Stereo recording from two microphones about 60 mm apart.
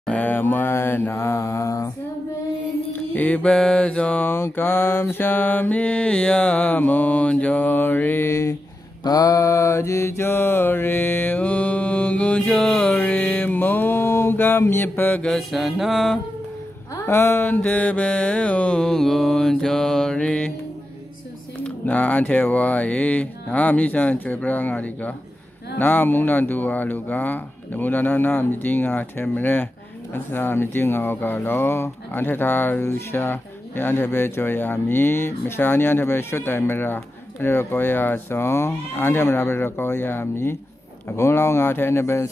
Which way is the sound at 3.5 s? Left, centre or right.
Centre.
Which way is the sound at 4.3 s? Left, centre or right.
Left.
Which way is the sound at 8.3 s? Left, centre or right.
Left.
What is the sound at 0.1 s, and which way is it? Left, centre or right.
Mantra, left.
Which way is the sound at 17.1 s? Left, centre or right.
Left.